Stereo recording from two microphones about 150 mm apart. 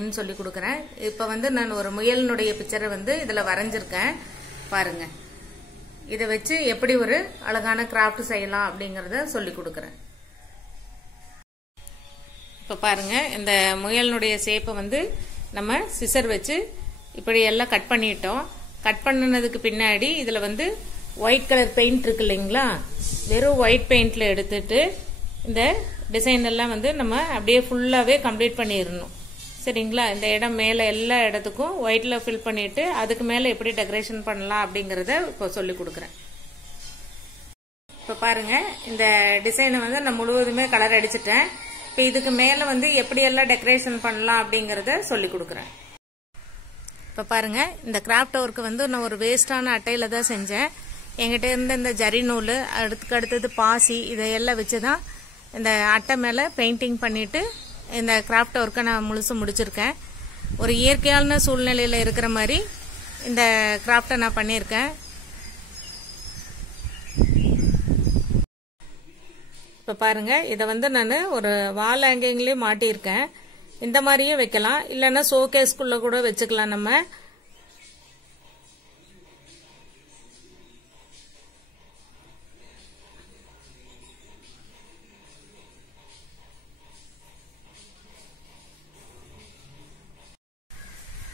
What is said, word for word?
சொல்லி கொடுக்கறேன். இப்ப வந்து நான் ஒரு முயலினுடைய பிக்சரை வந்து இதுல வரைஞ்சிருக்கேன் பாருங்க. இதை வச்சு எப்படி ஒரு அழகான கிராஃப்ட் செய்யலாம் அப்படிங்கறத சொல்லி கொடுக்கறேன். இப்ப பாருங்க, இந்த முயலினுடைய ஷேப்பை வந்து நம்ம சிசர் வச்சு இப்படி எல்லாம் கட் பண்ணிட்டோம். கட் பண்ணனதுக்கு பின்னாடி இதுல வந்து ஒயிட் கலர் பெயிண்ட் இருக்கு இல்லைங்களா, வெறும் ஒயிட் பெயிண்ட்ல எடுத்துட்டு இந்த டிசைன் எல்லாம் வந்து நம்ம அப்படியே ஃபுல்லாவே கம்ப்ளீட் பண்ணிடணும். சரிங்களா? இந்த இடம் மேல எல்லா இடத்துக்கும் ஒயிட்ல ஃபில் பண்ணிட்டு அதுக்கு மேல எப்படி டெக்கரேஷன் பண்ணலாம் அப்படிங்கறத இப்போ சொல்லி கொடுக்கறேன். இப்ப பாருங்க, இந்த டிசைனை வந்து நான் முழுவதுமே கலர் அடிச்சிட்டேன். இப்ப இதுக்கு மேல வந்து எப்படி எல்லாம் டெக்கரேஷன் பண்ணலாம் அப்படிங்கறத சொல்லி கொடுக்கறேன். இப்ப பாருங்க, இந்த கிராஃப்ட் ஒர்க் வந்து நான் ஒரு வேஸ்டான அட்டையில தான் செஞ்சேன். எங்கிட்ட இருந்த இந்த ஜரி நூல், அடுத்துக்கு அடுத்தது பாசி, இதையெல்லாம் வச்சுதான் இந்த அட்டை மேல பெயிண்டிங் பண்ணிட்டு இந்த கிராஃப்ட் ஒர்க்கை நான் முழுசு முடிச்சிருக்கேன். ஒரு இயற்கையான சூழ்நிலையில இருக்கிற மாதிரி இந்த கிராஃப்டை நான் பண்ணியிருக்கேன். இப்ப பாருங்க, இதை வந்து நான் ஒரு வால் ஹேங்கிங்லயே மாட்டியிருக்கேன். இந்த மாதிரியே வைக்கலாம், இல்லைன்னா ஷோகேஸ்குள்ள கூட வச்சுக்கலாம் நம்ம.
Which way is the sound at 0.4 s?
5° right (ahead or behind).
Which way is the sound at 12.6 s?
Centre (ahead or behind).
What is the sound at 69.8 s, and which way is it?
A woman's voice, 25° right (ahead or behind).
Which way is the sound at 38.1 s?
15° right (ahead or behind).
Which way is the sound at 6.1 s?
5° right (ahead or behind).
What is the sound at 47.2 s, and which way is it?
A woman's voice, 10° right (ahead or behind).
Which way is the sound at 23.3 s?
10° left (ahead or behind).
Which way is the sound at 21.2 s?
15° left (ahead or behind).